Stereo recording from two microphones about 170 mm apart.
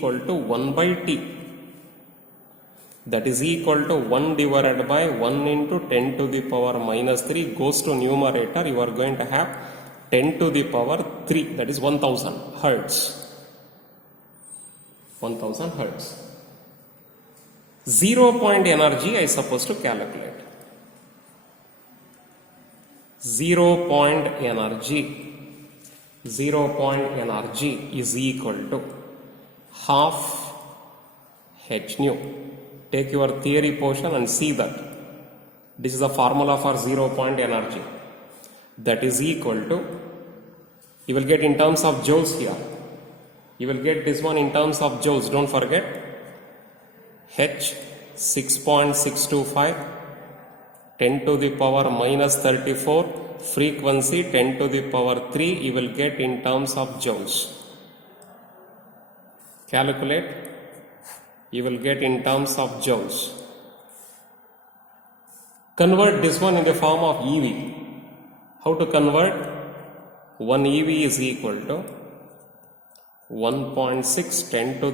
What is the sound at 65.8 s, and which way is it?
A man's voice, 35° right (ahead or behind).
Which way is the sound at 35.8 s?
35° right (ahead or behind).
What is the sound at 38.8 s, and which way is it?
A man's voice, 40° right (ahead or behind).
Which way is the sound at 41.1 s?
40° right (ahead or behind).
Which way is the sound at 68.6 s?
35° right (ahead or behind).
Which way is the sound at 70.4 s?
40° right (ahead or behind).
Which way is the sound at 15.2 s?
30° right (ahead or behind).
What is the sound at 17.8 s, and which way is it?
A man's voice, 35° right (ahead or behind).